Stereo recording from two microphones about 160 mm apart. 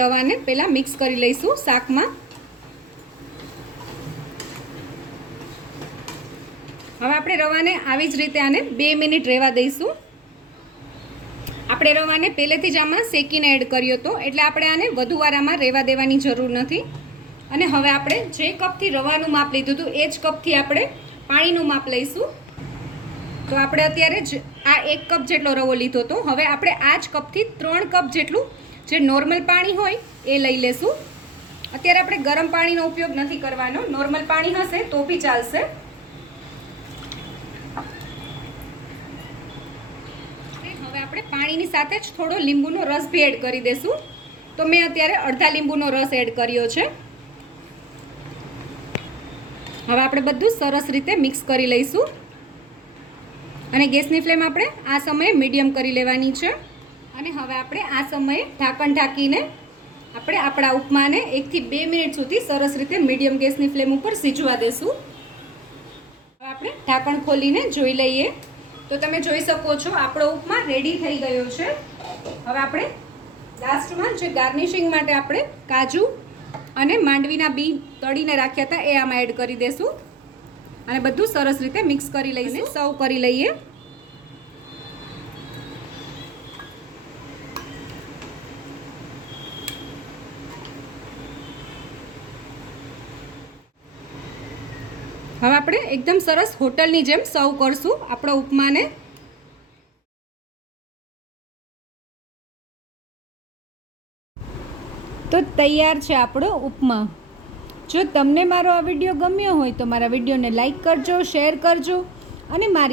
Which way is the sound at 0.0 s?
55° right (ahead or behind).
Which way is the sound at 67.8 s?
50° right (ahead or behind).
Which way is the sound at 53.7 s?
65° right (ahead or behind).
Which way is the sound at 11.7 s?
45° right (ahead or behind).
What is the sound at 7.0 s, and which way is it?
A woman's voice, 65° right (ahead or behind).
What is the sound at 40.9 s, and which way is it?
A woman's voice, 65° right (ahead or behind).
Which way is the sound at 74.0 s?
30° right (ahead or behind).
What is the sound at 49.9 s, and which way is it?
A woman's voice, 60° right (ahead or behind).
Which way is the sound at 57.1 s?
55° right (ahead or behind).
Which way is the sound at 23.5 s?
65° right (ahead or behind).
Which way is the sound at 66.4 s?
50° right (ahead or behind).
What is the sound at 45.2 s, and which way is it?
A woman's voice, 60° right (ahead or behind).